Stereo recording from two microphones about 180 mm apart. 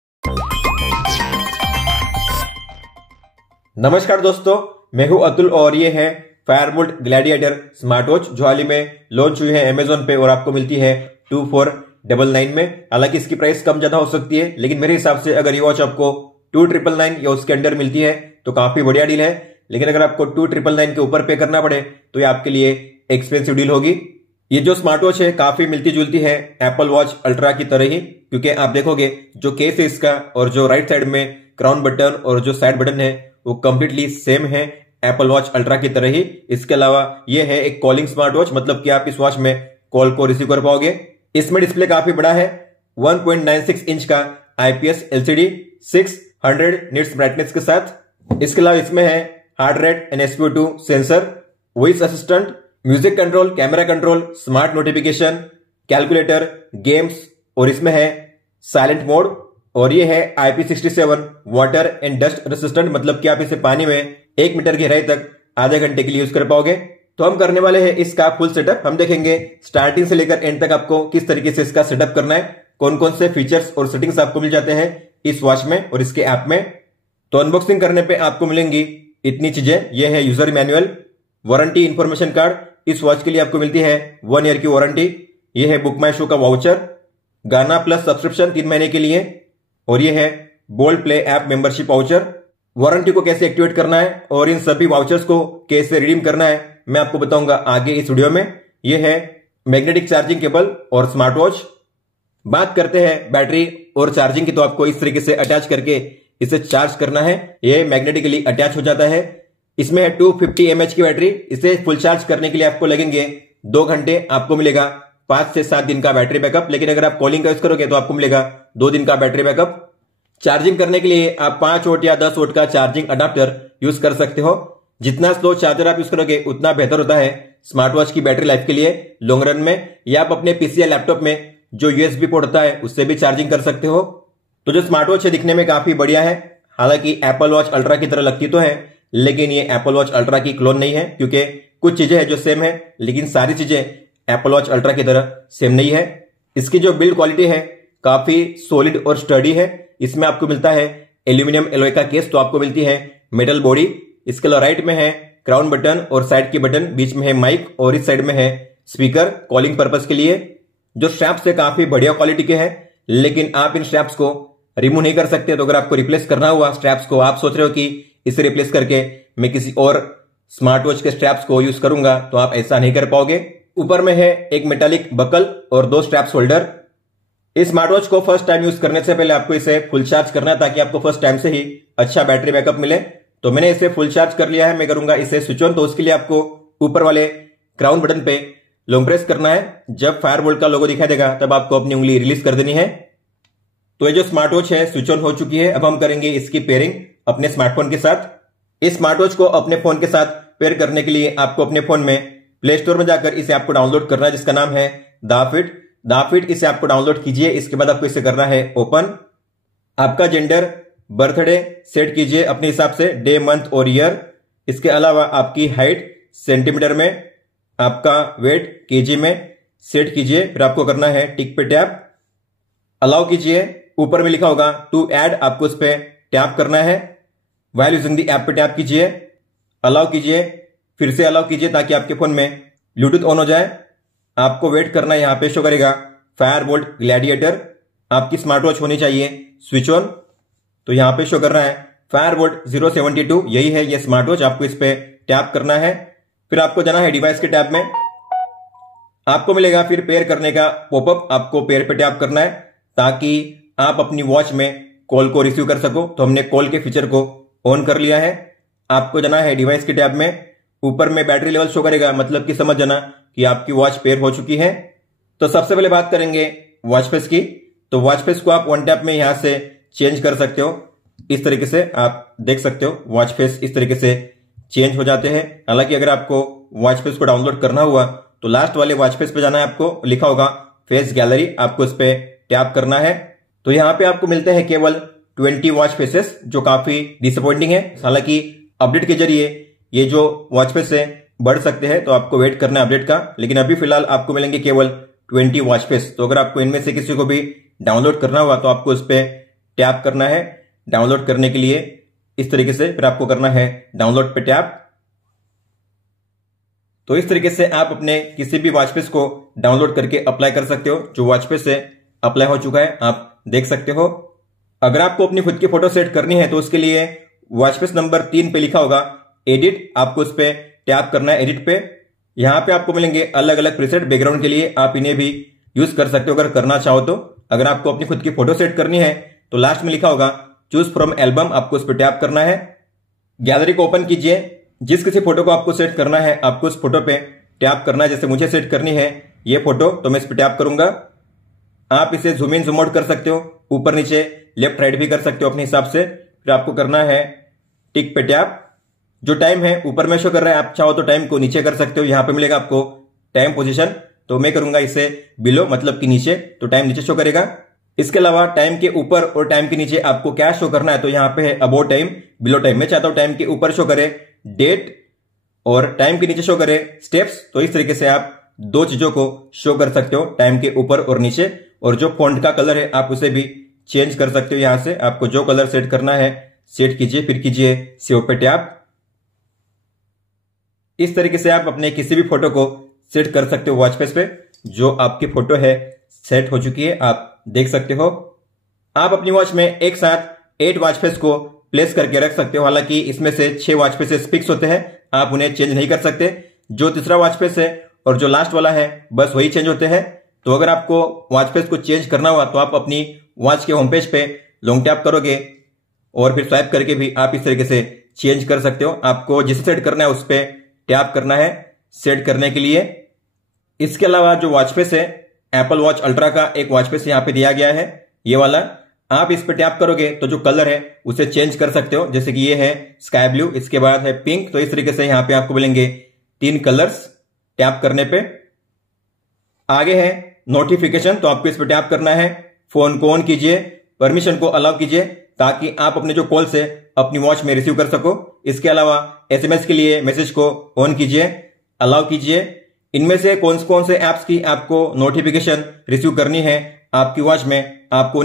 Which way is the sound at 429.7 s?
35° left (ahead or behind).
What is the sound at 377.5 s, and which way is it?
Speech, 30° left (ahead or behind).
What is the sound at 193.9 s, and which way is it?
Speech, 35° left (ahead or behind).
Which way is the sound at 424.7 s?
35° left (ahead or behind).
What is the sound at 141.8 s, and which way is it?
Speech, 30° left (ahead or behind).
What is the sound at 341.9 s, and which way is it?
A man's voice, 30° left (ahead or behind).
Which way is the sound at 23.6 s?
30° left (ahead or behind).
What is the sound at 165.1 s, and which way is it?
Speech, 30° left (ahead or behind).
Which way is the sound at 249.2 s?
30° left (ahead or behind).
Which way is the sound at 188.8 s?
30° left (ahead or behind).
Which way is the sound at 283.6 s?
25° left (ahead or behind).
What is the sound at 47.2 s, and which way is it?
Speech, 30° left (ahead or behind).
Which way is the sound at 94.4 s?
30° left (ahead or behind).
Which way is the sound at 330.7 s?
30° left (ahead or behind).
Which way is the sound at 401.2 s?
30° left (ahead or behind).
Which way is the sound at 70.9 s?
25° left (ahead or behind).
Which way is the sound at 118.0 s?
30° left (ahead or behind).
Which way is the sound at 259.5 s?
30° left (ahead or behind).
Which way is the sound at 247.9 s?
10° left (ahead or behind).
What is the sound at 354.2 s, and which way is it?
Speech, 30° left (ahead or behind).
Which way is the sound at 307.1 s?
35° left (ahead or behind).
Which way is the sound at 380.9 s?
30° left (ahead or behind).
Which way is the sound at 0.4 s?
Centre (ahead or behind).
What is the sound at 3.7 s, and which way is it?
Speech, 25° left (ahead or behind).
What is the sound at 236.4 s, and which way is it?
A man's voice, 30° left (ahead or behind).